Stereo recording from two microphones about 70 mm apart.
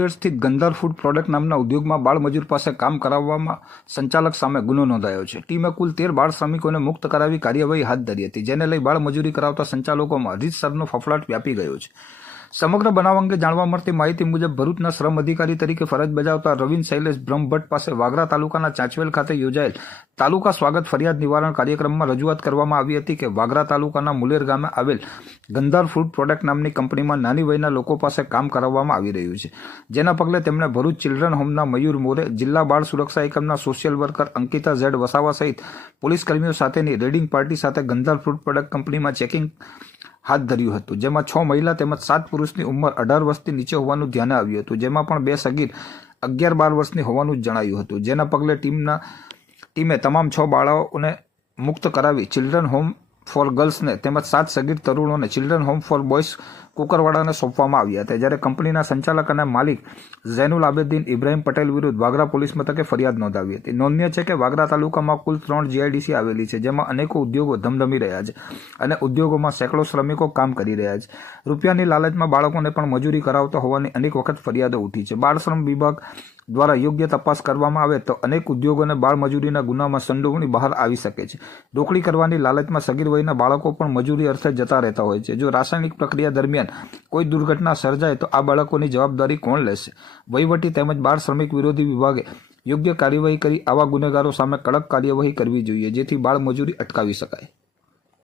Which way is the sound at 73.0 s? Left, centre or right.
Left.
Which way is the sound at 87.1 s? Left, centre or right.
Left.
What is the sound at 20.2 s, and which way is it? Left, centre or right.
A man's voice, left.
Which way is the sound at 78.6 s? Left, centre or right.
Left.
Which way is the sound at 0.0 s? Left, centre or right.
Left.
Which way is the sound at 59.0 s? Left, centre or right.
Left.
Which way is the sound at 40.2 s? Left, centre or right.
Left.